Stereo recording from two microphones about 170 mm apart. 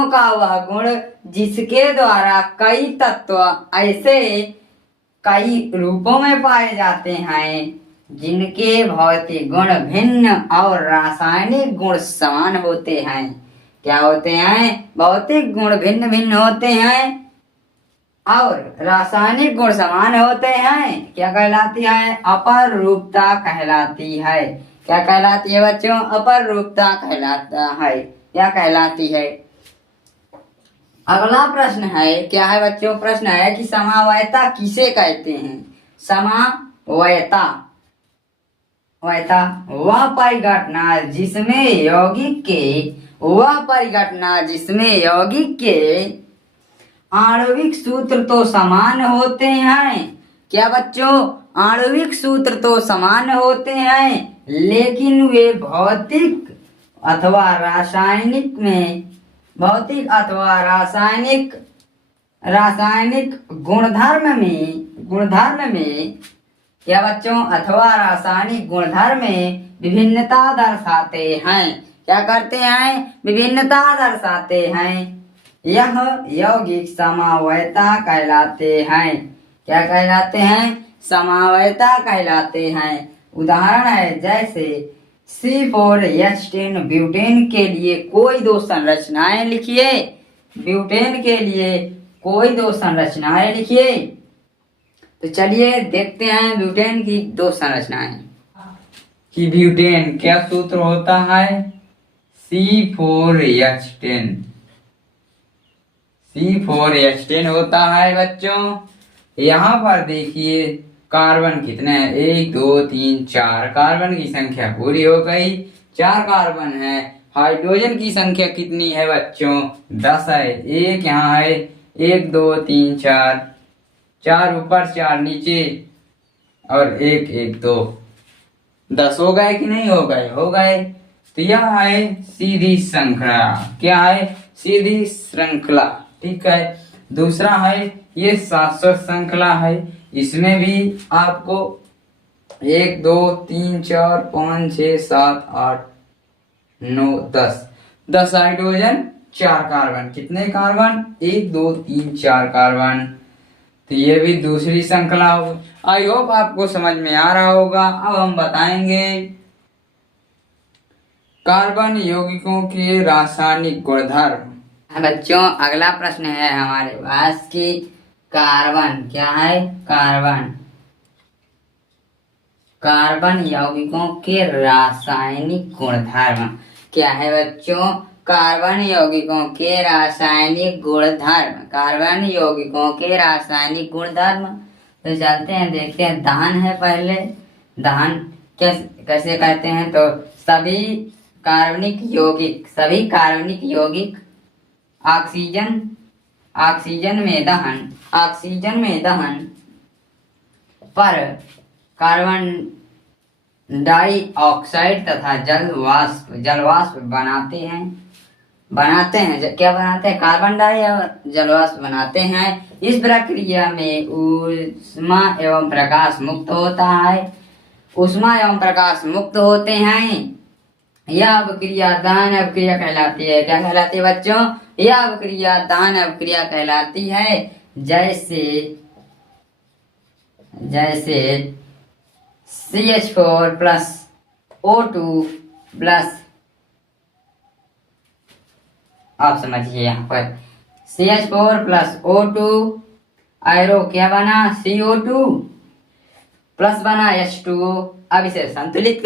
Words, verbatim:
का वह गुण जिसके द्वारा कई तत्व ऐसे कई रूपों में पाए जाते हैं जिनके भौतिक गुण भिन्न और रासायनिक गुण समान होते हैं। क्या होते हैं? भौतिक गुण भिन्न भिन्न होते हैं और रासायनिक गुण समान होते हैं। क्या कहलाती है? अपर रूपता कहलाती है। क्या कहलाती है बच्चों? अपर रूपता कहलाता है। क्या कहलाती है? अगला प्रश्न है, क्या है बच्चों? प्रश्न है कि समवायता किसे कहते हैं? समवायता वयता वह परिघटना जिसमें यौगिक के वह परिघटना जिसमें यौगिक के आणविक सूत्र तो समान होते हैं। क्या बच्चों? आणविक सूत्र तो समान होते हैं लेकिन वे भौतिक अथवा रासायनिक में भौतिक अथवा रासायनिक रासायनिक गुणधर्म में गुणधर्म में क्या बच्चों? अथवा रासायनिक गुणधर्म में विभिन्नता दर्शाते हैं। क्या करते हैं? विभिन्नता दर्शाते हैं। यह यौगिक समवायता कहलाते हैं। क्या कहलाते हैं? समवायता कहलाते हैं। उदाहरण है जैसे सी फोर एच टेन ब्यूटेन के लिए कोई दो संरचनाएं लिखिए। ब्यूटेन के लिए कोई दो संरचनाएं लिखिए। तो चलिए देखते हैं ब्यूटेन की दो संरचनाएं। कि ब्यूटेन क्या सूत्र होता है? सी फोर एच टेन सी फोर एच टेन होता है बच्चों। यहाँ पर देखिए कार्बन कितने हैं? एक दो तीन चार। कार्बन की संख्या पूरी हो गई। चार कार्बन है। हाइड्रोजन की संख्या कितनी है बच्चों? दस है। एक यहाँ है, एक दो तीन चार, चार ऊपर चार नीचे और एक एक दो, दस हो गए कि नहीं हो गए? हो गए। तो यह है सीधी श्रृंखला। क्या है? सीधी श्रृंखला। ठीक है। दूसरा है ये शाश्वत श्रृंखला है। इसमें भी आपको एक दो तीन चार पाँच छः सात आठ नौ दस दस हाइड्रोजन, चार कार्बन। कितने कार्बन? एक दो तीन चार कार्बन। तो ये भी दूसरी श्रृंखला हो। आई होप आपको समझ में आ रहा होगा। अब हम बताएंगे कार्बन यौगिकों के रासायनिक गुणधर्म। बच्चों अगला प्रश्न है हमारे पास कि कार्बन क्या है? कार्बन कार्बन यौगिकों के रासायनिक गुणधर्म क्या है बच्चों? कार्बन यौगिकों के रासायनिक गुणधर्म। कार्बन यौगिकों के रासायनिक गुणधर्म। तो चलते हैं देखते हैं। दहन है पहले। दहन कैसे कैसे कहते हैं? तो सभी कार्बनिक यौगिक सभी कार्बनिक यौगिक ऑक्सीजन ऑक्सीजन में दहन ऑक्सीजन में दहन पर कार्बन डाइऑक्साइड तथा जल वाष्प जल वाष्प बनाते हैं बनाते हैं क्या बनाते हैं? कार्बन डाई और जल वाष्प बनाते हैं। इस प्रक्रिया में ऊष्मा एवं प्रकाश मुक्त होता है ऊष्मा एवं प्रकाश मुक्त होते हैं। यह अभिक्रिया दहन अभिक्रिया कहलाती है। क्या कहलाती है बच्चों? यह अभिक्रिया दहन अभिक्रिया कहलाती है। जैसे जैसे C H four plus O two plus आप समझिए यहाँ पर C H four plus O two आयरो क्या बना? सी ओ टू प्लस बना एच टू। अब इसे संतुलित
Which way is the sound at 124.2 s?
10° left (ahead or behind).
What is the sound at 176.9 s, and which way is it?
Speech, 20° left (ahead or behind).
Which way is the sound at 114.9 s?
20° left (ahead or behind).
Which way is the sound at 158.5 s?
10° left (ahead or behind).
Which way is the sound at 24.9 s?
15° left (ahead or behind).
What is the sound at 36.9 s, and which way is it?
Speech, 15° left (ahead or behind).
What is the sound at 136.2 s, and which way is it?
Speech, 15° left (ahead or behind).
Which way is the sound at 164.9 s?
5° left (ahead or behind).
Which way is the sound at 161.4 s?
25° left (ahead or behind).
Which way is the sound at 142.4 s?
25° left (ahead or behind).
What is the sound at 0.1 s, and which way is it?
A woman's voice, 20° left (ahead or behind).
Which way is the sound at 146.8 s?
25° left (ahead or behind).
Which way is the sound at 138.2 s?
15° left (ahead or behind).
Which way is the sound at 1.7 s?
15° left (ahead or behind).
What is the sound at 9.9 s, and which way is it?
A woman's voice, 10° left (ahead or behind).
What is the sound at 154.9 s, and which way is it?
Speech, 20° left (ahead or behind).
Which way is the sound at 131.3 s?
20° left (ahead or behind).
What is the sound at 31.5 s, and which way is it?
Speech, 20° left (ahead or behind).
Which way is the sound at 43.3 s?
20° left (ahead or behind).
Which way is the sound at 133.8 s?
15° left (ahead or behind).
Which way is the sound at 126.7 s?
20° left (ahead or behind).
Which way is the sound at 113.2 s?
15° left (ahead or behind).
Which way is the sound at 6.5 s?
15° left (ahead or behind).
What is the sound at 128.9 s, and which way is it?
Speech, 30° left (ahead or behind).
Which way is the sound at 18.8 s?
20° left (ahead or behind).